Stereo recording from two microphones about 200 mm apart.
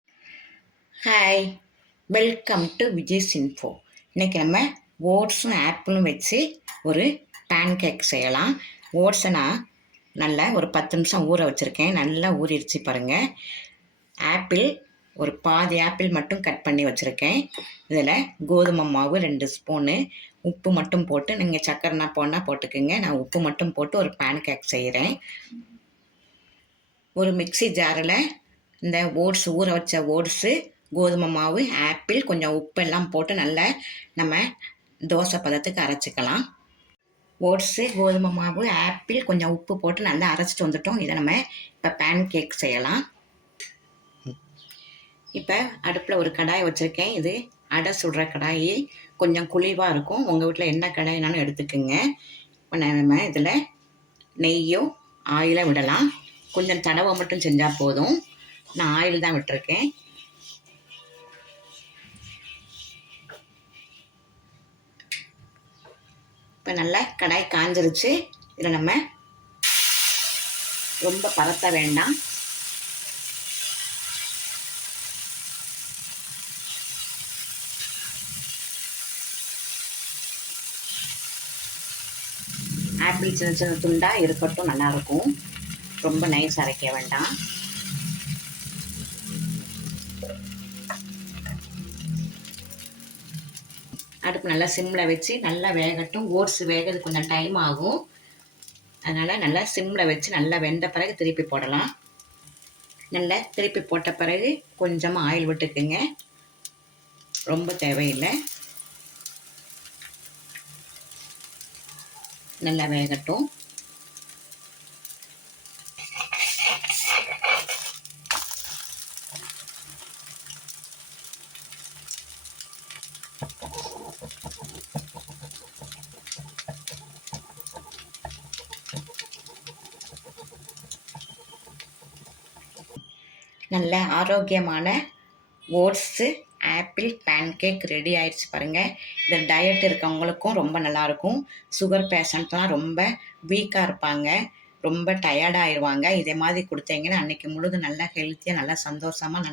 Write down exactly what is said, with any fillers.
Hi, welcome to Vijay's info. இன்றைக்கி நம்ம ஓட்ஸும் ஆப்பிளும் வச்சு ஒரு பேன் கேக் செய்யலாம். ஓட்ஸை நான் நல்லா ஒரு பத்து நிமிஷம் ஊற வச்சுருக்கேன். நல்லா ஊறிடுச்சு பாருங்கள். ஆப்பிள் ஒரு பாதி ஆப்பிள் மட்டும் கட் பண்ணி வச்சுருக்கேன். இதில் கோதுமை மாவு ரெண்டு ஸ்பூனு, உப்பு மட்டும் போட்டு, நீங்கள் சக்கரைனா போனால் போட்டுக்குங்க. நான் உப்பு மட்டும் போட்டு ஒரு பேன் கேக் செய்கிறேன். ஒரு மிக்சி ஜாரில் இந்த ஓட்ஸ் ஊற வச்ச ஓட்ஸு, கோதுமை மாவு, ஆப்பிள், கொஞ்சம் உப்பெல்லாம் போட்டு நல்லா நம்ம தோசை பதத்துக்கு அரைச்சிக்கலாம். ஓட்ஸு, கோதுமை மாவு, ஆப்பிள், கொஞ்சம் உப்பு போட்டு நல்லா அரைச்சிட்டு வந்துட்டோம். இதை நம்ம இப்போ பேன் கேக் செய்யலாம். இப்போ அடுப்பில் ஒரு கடாய் வச்சுருக்கேன். இது அடை சுடுற கடாயி, கொஞ்சம் குழிவாக இருக்கும். உங்கள் வீட்டில் என்ன கடாயினாலும் எடுத்துக்கோங்க. இப்போ நம்ம இதில் நெய்யோ ஆயிலை விடலாம். கொஞ்சம் தடவை மட்டும் செஞ்சால் போதும். நான் ஆயில் தான் விட்டுருக்கேன். இப்போ நல்லா கடாய் காஞ்சிருச்சு. இதில் நம்ம ரொம்ப பரத்த வேண்டாம். ஆப்பிள் சின்ன சின்ன துண்டாக இருக்கட்டும், நல்லாயிருக்கும். ரொம்ப நைஸ் அரைக்க வேண்டாம். அடுப்பு நல்லா சிம்மில் வச்சு நல்லா வேகட்டும். ஓட்ஸ் வேகிறது கொஞ்சம் டைம் ஆகும். அதனால் நல்லா சிம்மில் வச்சு நல்லா வெந்த பிறகு திருப்பி போடலாம். நல்லா திருப்பி போட்ட பிறகு கொஞ்சமாக ஆயில் விட்டுக்குங்க. ரொம்ப தேவையில்லை. நல்லா வேகட்டும். நல்ல ஆரோக்கியமான oats apple pan cake ready ஆயிடுச்சு பாருங்கள். இந்த டயட் இருக்கவங்களுக்கும் ரொம்ப நல்லாயிருக்கும். சுகர் பேஷண்ட்லாம் ரொம்ப வீக்காக இருப்பாங்க, ரொம்ப டயர்டாகிடுவாங்க. இதே மாதிரி கொடுத்தீங்கன்னா அன்றைக்கி முழுதும் நல்லா ஹெல்த்தியாக, நல்லா சந்தோஷமாக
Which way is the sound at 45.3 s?
55° right (ahead or behind).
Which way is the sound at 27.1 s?
45° right (ahead or behind).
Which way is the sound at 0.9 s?
40° right (ahead or behind).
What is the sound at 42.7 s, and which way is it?
Speech, 55° right (ahead or behind).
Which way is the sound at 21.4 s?
55° right (ahead or behind).